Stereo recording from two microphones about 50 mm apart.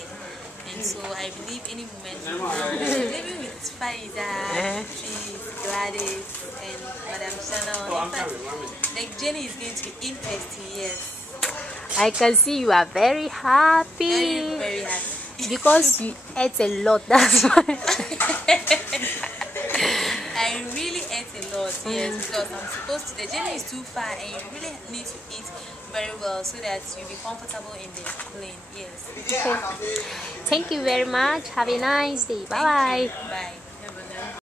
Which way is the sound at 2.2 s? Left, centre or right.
Left.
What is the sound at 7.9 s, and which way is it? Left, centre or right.
Speech, centre.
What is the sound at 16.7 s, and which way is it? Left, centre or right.
A woman's voice, centre.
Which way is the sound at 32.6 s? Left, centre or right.
Centre.